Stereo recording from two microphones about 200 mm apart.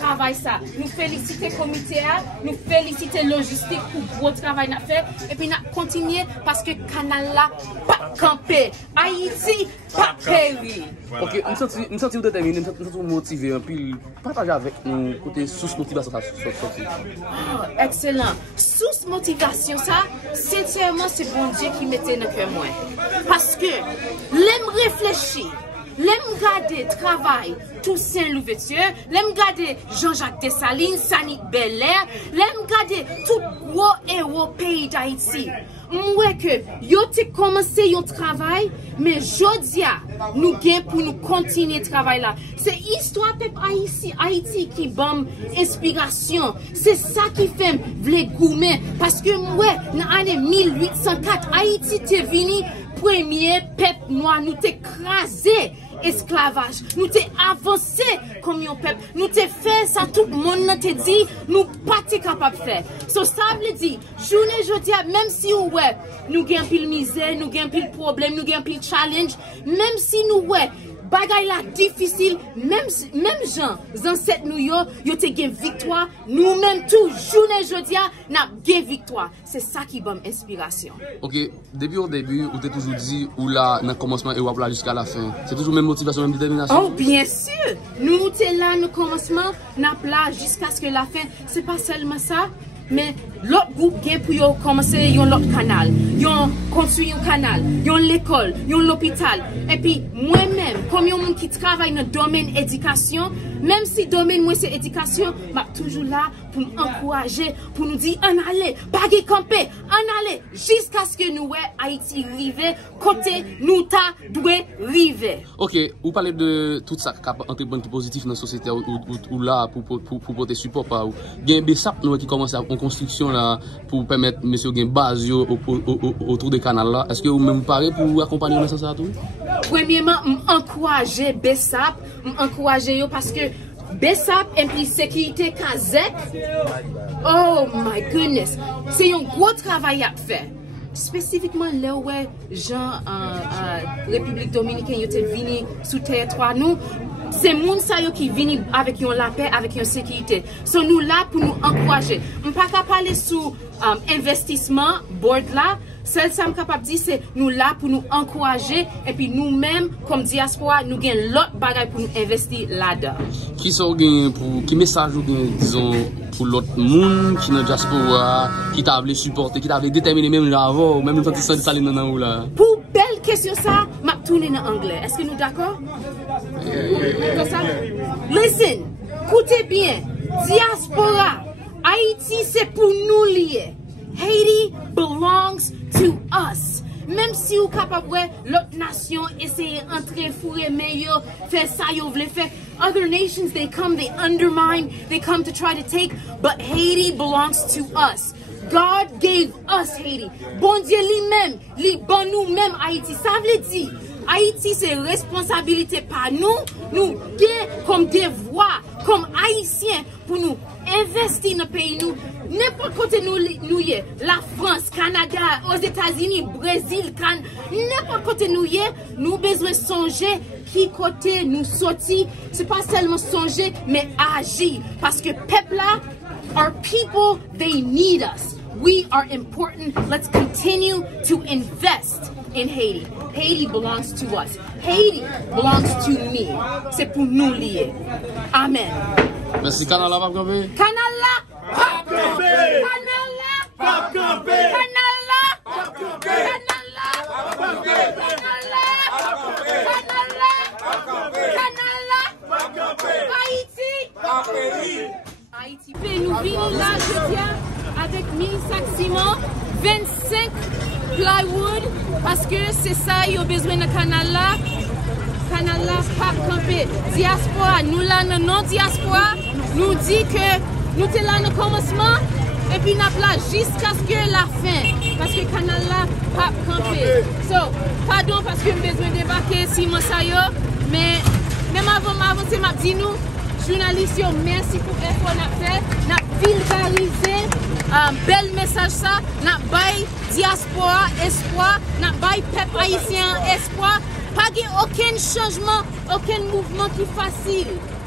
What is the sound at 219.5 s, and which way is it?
Speech, 35° right (ahead or behind).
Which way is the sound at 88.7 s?
15° right (ahead or behind).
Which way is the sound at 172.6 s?
15° right (ahead or behind).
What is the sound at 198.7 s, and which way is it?
A woman's voice, 15° right (ahead or behind).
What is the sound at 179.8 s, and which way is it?
A child's voice, 15° right (ahead or behind).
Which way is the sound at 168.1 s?
25° right (ahead or behind).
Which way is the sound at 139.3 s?
20° right (ahead or behind).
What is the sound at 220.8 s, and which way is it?
A woman's voice, 15° right (ahead or behind).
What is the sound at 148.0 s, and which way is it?
A woman's voice, 35° right (ahead or behind).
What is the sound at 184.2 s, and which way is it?
A woman's voice, 15° right (ahead or behind).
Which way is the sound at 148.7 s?
10° right (ahead or behind).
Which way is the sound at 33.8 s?
10° right (ahead or behind).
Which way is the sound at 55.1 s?
15° right (ahead or behind).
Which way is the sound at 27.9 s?
10° right (ahead or behind).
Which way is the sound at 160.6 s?
5° right (ahead or behind).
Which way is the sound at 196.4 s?
Centre (ahead or behind).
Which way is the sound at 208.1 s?
15° right (ahead or behind).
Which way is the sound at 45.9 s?
15° right (ahead or behind).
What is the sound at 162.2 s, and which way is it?
A woman's voice, 15° right (ahead or behind).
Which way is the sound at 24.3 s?
5° right (ahead or behind).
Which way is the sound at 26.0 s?
10° right (ahead or behind).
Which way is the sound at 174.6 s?
5° right (ahead or behind).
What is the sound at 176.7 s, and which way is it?
A man's voice, 25° right (ahead or behind).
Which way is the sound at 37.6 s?
Centre (ahead or behind).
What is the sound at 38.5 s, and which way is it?
A woman's voice, 10° right (ahead or behind).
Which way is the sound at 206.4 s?
15° right (ahead or behind).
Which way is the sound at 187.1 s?
15° right (ahead or behind).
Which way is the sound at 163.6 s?
30° right (ahead or behind).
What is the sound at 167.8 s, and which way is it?
A woman's voice, centre (ahead or behind).